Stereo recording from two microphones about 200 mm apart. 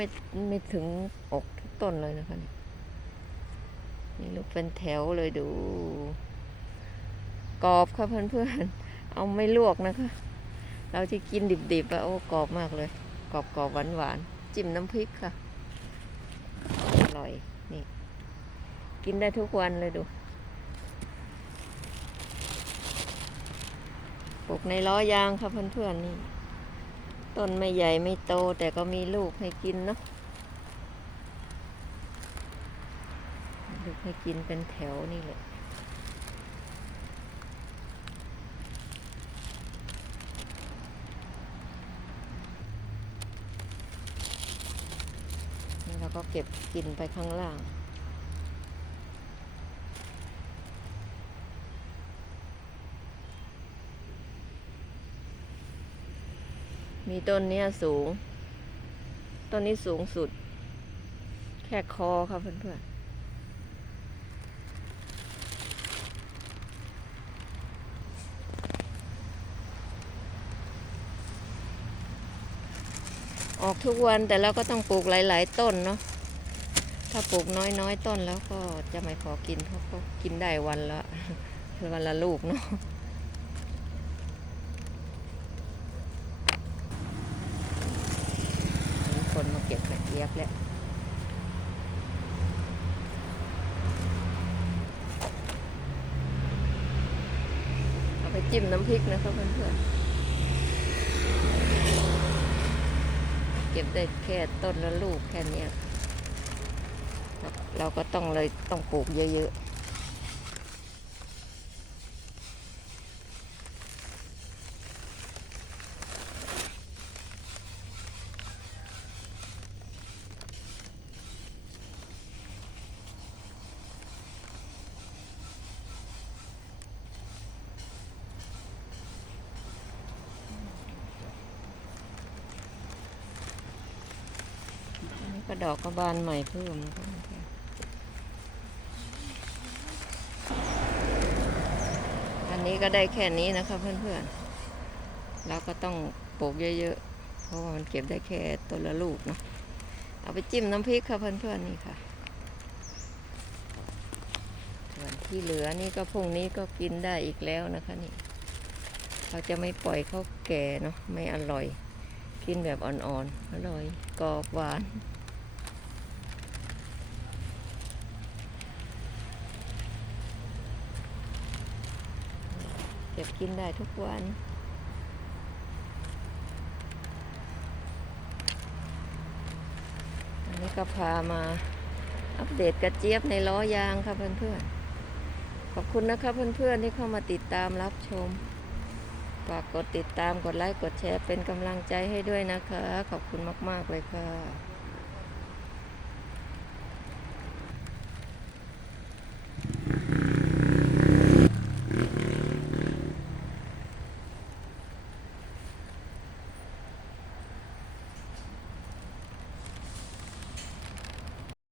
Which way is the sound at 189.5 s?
5° left (ahead or behind).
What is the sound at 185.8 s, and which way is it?
Speech, 10° left (ahead or behind).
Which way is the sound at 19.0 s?
10° left (ahead or behind).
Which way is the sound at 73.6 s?
5° left (ahead or behind).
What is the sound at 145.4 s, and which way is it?
Speech, centre (ahead or behind).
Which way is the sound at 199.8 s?
60° right (ahead or behind).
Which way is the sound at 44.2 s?
25° right (ahead or behind).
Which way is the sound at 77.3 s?
10° left (ahead or behind).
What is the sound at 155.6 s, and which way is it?
Speech, centre (ahead or behind).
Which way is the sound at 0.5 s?
5° right (ahead or behind).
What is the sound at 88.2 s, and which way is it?
Lawn mower, 40° right (ahead or behind).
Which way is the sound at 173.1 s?
Centre (ahead or behind).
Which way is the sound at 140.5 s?
35° right (ahead or behind).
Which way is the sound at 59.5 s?
5° left (ahead or behind).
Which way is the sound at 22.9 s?
25° right (ahead or behind).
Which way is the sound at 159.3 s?
Centre (ahead or behind).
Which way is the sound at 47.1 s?
Centre (ahead or behind).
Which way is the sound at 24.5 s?
5° left (ahead or behind).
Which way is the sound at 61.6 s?
5° left (ahead or behind).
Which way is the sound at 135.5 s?
Centre (ahead or behind).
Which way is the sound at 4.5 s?
5° right (ahead or behind).